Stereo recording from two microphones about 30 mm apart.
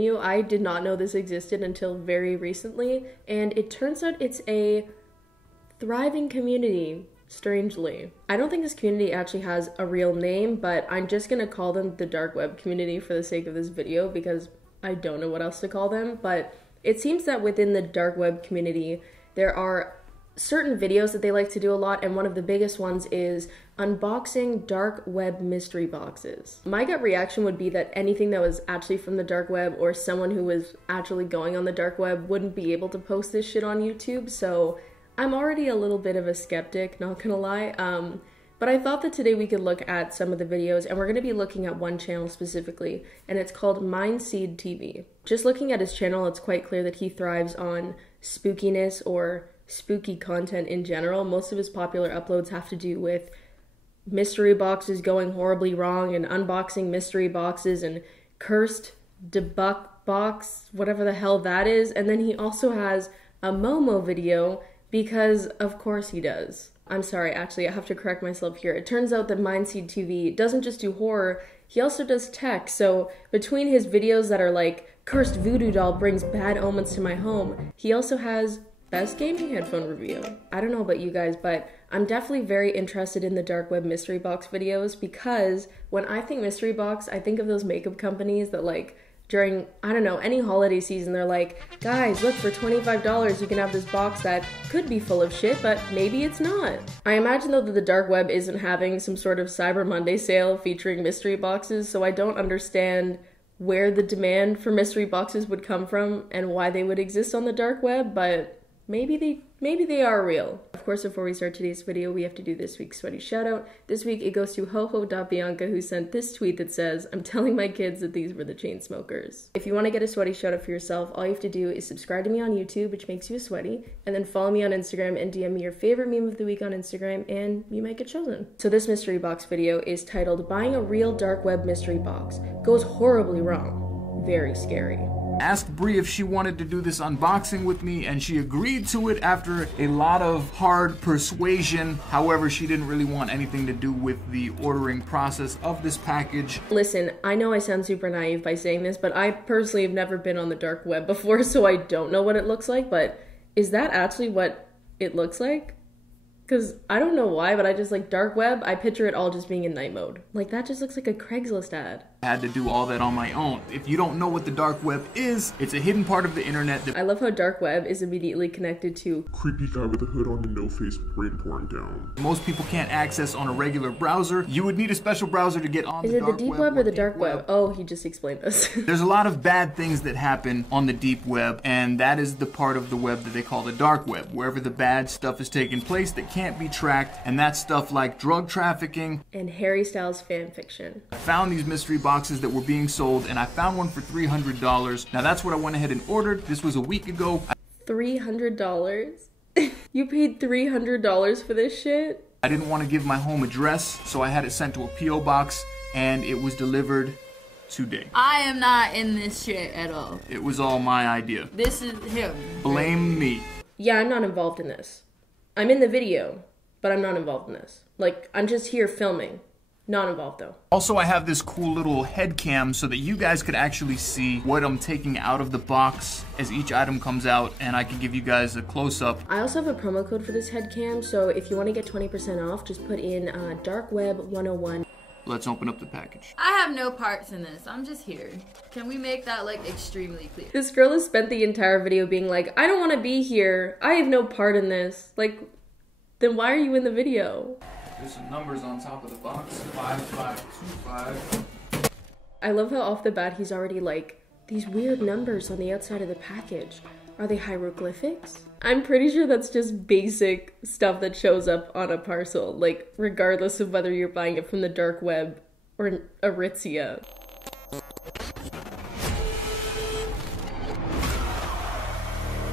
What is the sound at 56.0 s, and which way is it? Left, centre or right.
Speech, centre.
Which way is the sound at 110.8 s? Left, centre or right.
Left.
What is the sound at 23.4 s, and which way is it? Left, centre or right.
A woman's voice, left.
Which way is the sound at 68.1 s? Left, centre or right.
Centre.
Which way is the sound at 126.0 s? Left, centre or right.
Centre.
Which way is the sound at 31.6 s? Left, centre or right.
Left.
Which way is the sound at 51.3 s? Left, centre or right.
Left.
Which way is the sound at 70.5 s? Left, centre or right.
Left.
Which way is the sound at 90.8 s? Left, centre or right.
Centre.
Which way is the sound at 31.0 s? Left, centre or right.
Left.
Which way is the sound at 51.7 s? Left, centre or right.
Centre.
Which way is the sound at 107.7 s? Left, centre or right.
Centre.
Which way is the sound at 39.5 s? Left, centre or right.
Centre.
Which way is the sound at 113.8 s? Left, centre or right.
Centre.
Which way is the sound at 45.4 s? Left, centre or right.
Centre.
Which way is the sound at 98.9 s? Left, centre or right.
Centre.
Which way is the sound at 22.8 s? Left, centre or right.
Centre.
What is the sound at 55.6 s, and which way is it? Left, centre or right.
Speech, left.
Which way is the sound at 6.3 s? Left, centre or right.
Centre.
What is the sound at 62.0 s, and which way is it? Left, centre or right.
Speech, centre.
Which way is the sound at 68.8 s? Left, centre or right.
Left.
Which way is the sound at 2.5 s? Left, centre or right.
Left.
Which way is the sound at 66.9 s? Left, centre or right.
Left.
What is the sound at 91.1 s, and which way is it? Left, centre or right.
Speech, centre.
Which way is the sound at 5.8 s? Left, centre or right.
Left.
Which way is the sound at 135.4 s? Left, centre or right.
Centre.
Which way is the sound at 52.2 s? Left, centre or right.
Left.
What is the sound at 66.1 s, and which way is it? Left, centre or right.
Speech, centre.